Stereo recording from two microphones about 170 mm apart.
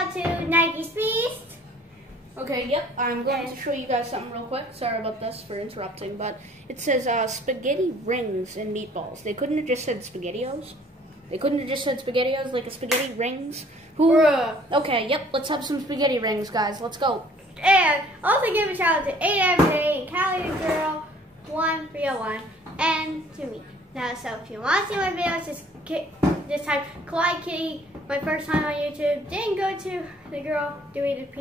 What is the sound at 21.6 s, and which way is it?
A woman's voice, 10° right (ahead or behind).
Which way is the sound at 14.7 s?
30° right (ahead or behind).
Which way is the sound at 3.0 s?
60° right (ahead or behind).